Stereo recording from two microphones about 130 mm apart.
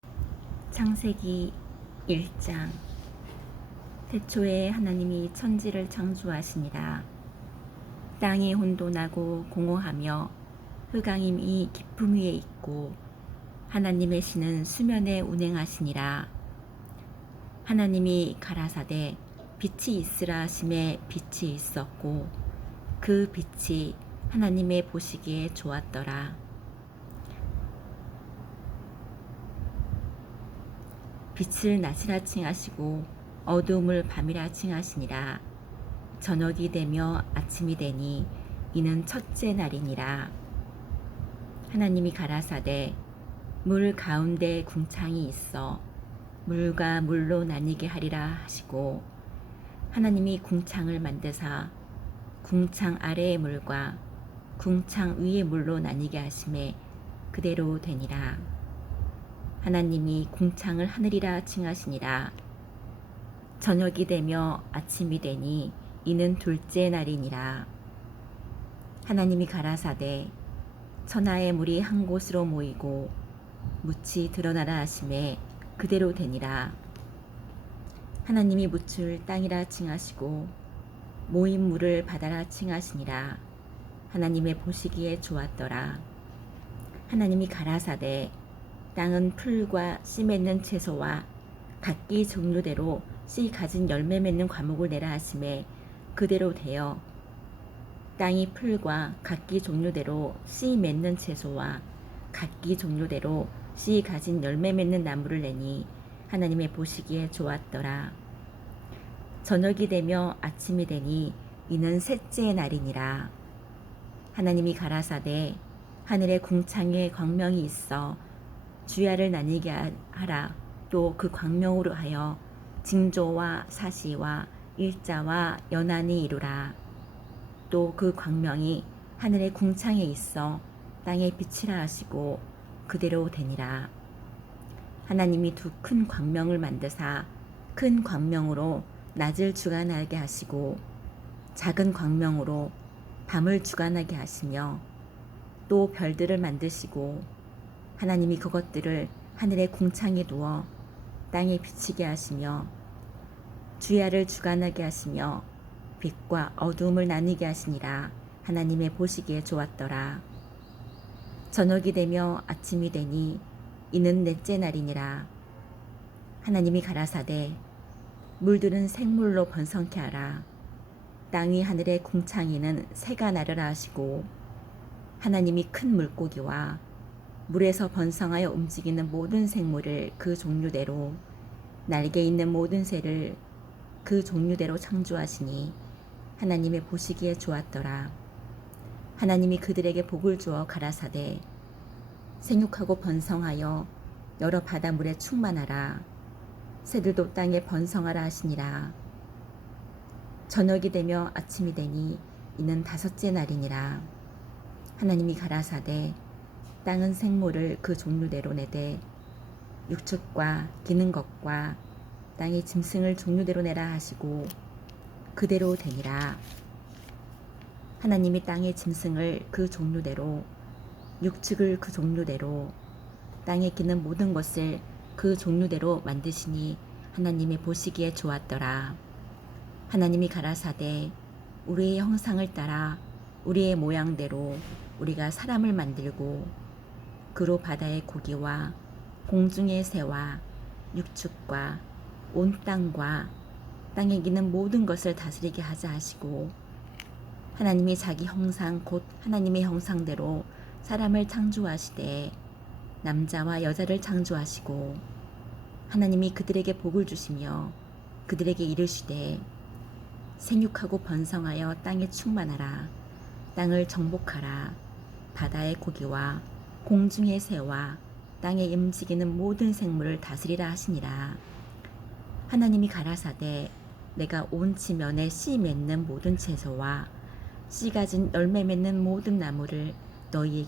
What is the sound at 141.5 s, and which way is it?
A woman's voice, 25° right (ahead or behind).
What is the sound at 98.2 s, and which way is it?
A woman's voice, 15° right (ahead or behind).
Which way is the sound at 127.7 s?
15° right (ahead or behind).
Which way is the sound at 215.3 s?
25° right (ahead or behind).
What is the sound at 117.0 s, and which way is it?
Speech, 15° right (ahead or behind).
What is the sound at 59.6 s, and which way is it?
A woman's voice, 10° right (ahead or behind).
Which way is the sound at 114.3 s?
15° right (ahead or behind).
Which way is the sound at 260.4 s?
25° right (ahead or behind).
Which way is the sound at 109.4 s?
15° right (ahead or behind).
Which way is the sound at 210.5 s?
25° right (ahead or behind).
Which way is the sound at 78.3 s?
15° right (ahead or behind).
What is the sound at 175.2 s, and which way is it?
A woman's voice, 25° right (ahead or behind).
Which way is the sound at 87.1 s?
15° right (ahead or behind).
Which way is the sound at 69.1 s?
20° right (ahead or behind).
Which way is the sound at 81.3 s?
15° right (ahead or behind).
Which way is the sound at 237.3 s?
25° right (ahead or behind).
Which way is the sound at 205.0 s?
25° right (ahead or behind).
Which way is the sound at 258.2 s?
25° right (ahead or behind).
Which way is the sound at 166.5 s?
25° right (ahead or behind).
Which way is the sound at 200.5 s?
25° right (ahead or behind).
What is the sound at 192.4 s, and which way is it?
Speech, 30° right (ahead or behind).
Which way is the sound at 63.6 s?
15° right (ahead or behind).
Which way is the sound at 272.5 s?
25° right (ahead or behind).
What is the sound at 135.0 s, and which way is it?
A woman's voice, 15° right (ahead or behind).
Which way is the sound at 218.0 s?
25° right (ahead or behind).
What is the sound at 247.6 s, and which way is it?
A woman's voice, 25° right (ahead or behind).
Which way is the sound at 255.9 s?
25° right (ahead or behind).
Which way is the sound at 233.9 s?
25° right (ahead or behind).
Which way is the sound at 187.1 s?
25° right (ahead or behind).